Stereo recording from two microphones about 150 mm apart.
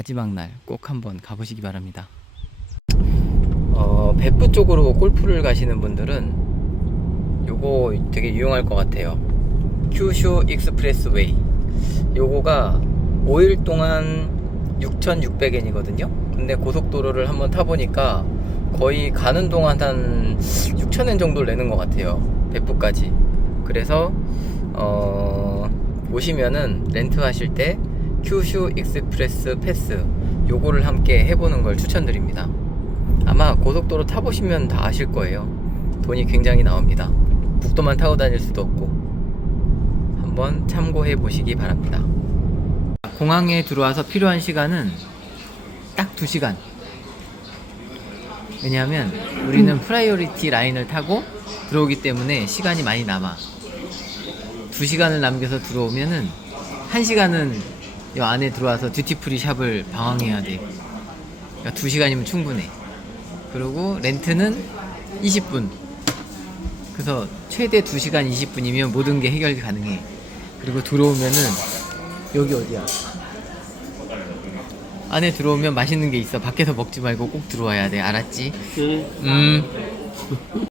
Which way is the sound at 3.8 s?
5° right (ahead or behind).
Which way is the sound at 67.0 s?
10° right (ahead or behind).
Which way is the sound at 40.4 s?
5° right (ahead or behind).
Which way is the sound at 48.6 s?
10° right (ahead or behind).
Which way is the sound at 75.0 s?
5° right (ahead or behind).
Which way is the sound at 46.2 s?
20° right (ahead or behind).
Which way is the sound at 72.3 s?
20° right (ahead or behind).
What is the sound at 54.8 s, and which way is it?
Speech, 15° right (ahead or behind).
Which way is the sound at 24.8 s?
10° right (ahead or behind).